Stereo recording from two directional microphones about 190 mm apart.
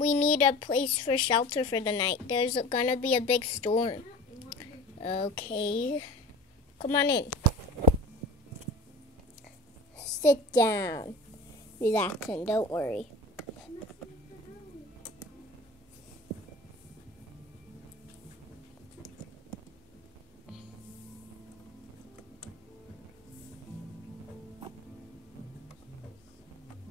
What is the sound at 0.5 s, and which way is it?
Speech, 25° left (ahead or behind).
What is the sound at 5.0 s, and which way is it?
Speech, 30° left (ahead or behind).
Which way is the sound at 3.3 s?
30° left (ahead or behind).